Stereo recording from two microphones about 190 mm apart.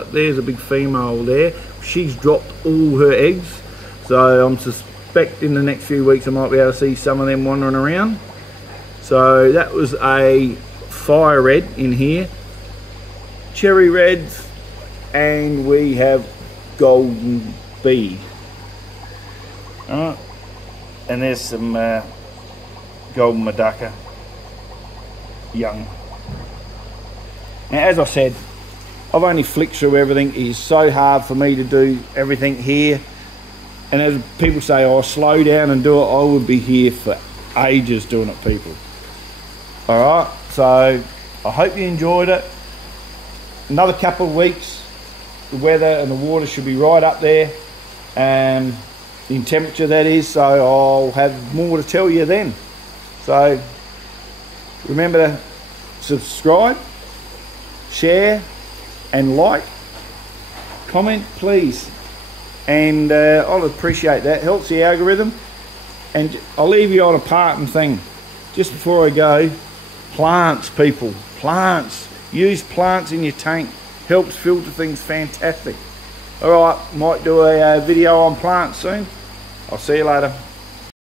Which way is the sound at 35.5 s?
20° right (ahead or behind).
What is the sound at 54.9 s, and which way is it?
Speech, 15° right (ahead or behind).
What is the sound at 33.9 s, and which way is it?
Speech, 30° right (ahead or behind).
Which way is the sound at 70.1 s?
5° right (ahead or behind).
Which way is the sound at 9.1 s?
5° right (ahead or behind).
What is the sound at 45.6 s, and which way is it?
Speech, 35° right (ahead or behind).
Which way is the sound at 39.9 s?
20° right (ahead or behind).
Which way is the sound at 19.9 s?
5° left (ahead or behind).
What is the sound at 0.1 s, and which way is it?
Speech, 5° right (ahead or behind).